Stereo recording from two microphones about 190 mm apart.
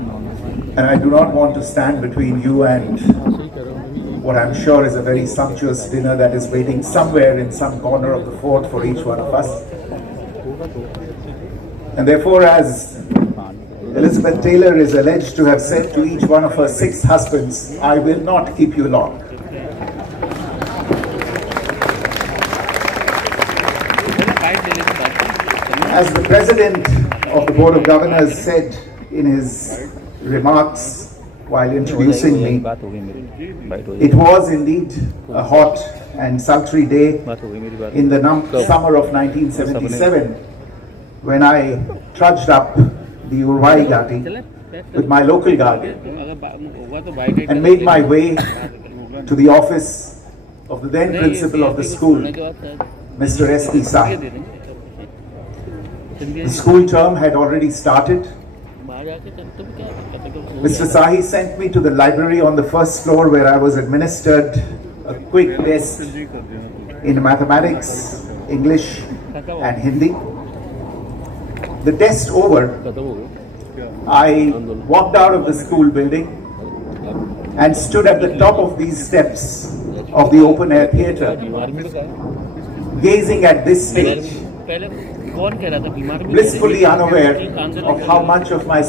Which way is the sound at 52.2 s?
45° right (ahead or behind).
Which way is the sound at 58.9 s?
40° right (ahead or behind).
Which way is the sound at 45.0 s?
40° left (ahead or behind).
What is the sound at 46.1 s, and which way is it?
Speech, 50° right (ahead or behind).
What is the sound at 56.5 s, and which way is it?
Speech, 40° left (ahead or behind).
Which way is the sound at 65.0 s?
40° left (ahead or behind).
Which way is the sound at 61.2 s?
40° left (ahead or behind).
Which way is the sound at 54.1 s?
50° right (ahead or behind).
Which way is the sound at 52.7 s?
40° left (ahead or behind).